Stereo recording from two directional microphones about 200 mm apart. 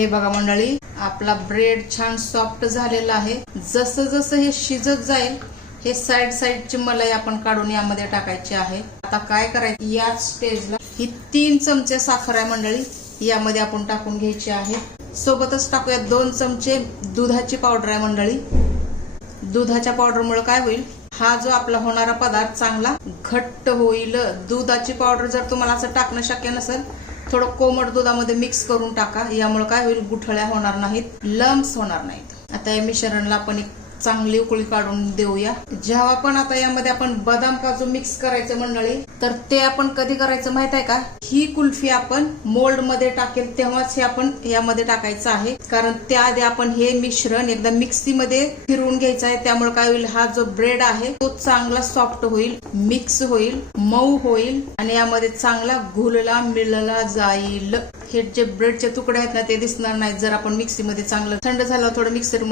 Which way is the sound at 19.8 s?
40° left (ahead or behind).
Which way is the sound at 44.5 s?
40° left (ahead or behind).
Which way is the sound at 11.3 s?
40° left (ahead or behind).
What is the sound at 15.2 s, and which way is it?
A woman's voice, 40° left (ahead or behind).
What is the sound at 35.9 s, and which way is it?
A woman's voice, 40° left (ahead or behind).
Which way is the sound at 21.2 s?
40° left (ahead or behind).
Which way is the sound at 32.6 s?
40° left (ahead or behind).